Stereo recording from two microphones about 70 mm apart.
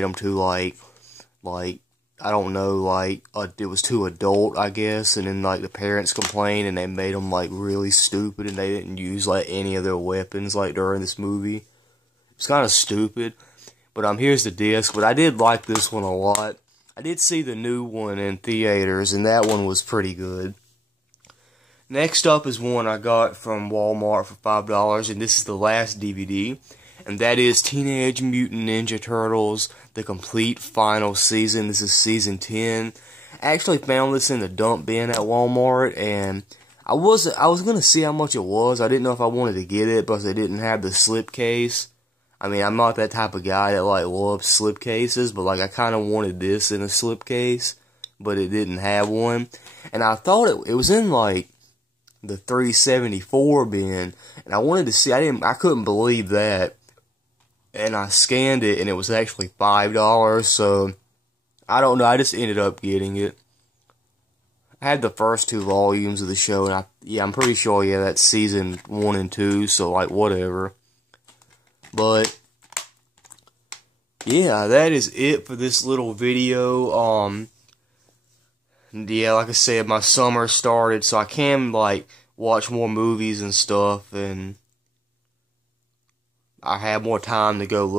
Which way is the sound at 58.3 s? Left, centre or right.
Left.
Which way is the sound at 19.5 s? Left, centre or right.
Left.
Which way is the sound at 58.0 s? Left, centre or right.
Left.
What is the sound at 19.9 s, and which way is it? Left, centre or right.
Speech, left.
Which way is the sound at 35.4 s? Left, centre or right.
Left.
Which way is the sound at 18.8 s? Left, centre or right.
Left.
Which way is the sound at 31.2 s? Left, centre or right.
Left.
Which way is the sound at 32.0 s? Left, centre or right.
Left.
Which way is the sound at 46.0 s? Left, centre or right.
Left.